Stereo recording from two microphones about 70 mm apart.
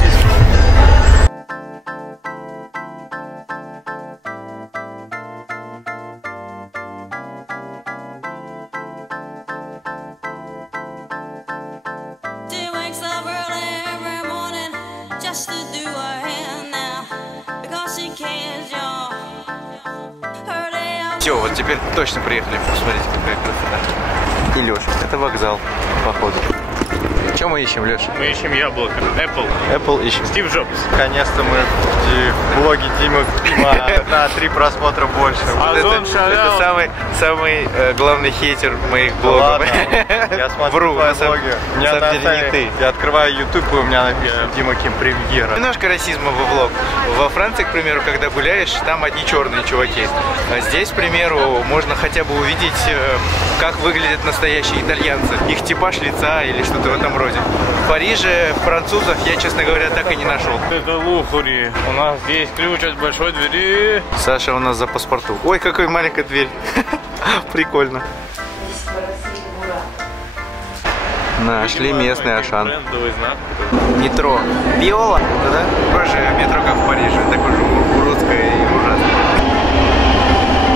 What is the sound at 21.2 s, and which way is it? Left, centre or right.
Speech, centre.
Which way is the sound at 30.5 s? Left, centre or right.
Centre.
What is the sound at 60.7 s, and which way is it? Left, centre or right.
Speech, left.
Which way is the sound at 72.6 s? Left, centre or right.
Left.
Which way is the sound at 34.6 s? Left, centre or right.
Centre.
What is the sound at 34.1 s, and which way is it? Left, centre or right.
Speech, left.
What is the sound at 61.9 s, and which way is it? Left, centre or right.
Speech, left.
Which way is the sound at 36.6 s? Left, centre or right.
Centre.